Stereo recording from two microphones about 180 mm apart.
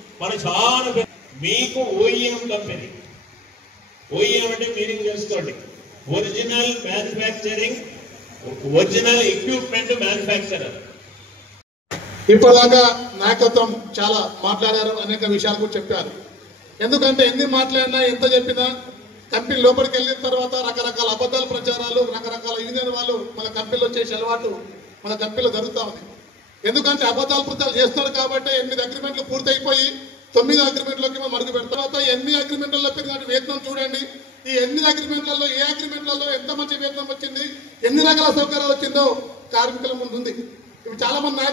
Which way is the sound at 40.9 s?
85° right.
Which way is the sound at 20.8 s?
90° right.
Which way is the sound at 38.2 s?
90° right.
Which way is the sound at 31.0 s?
90° right.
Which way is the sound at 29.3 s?
90° right.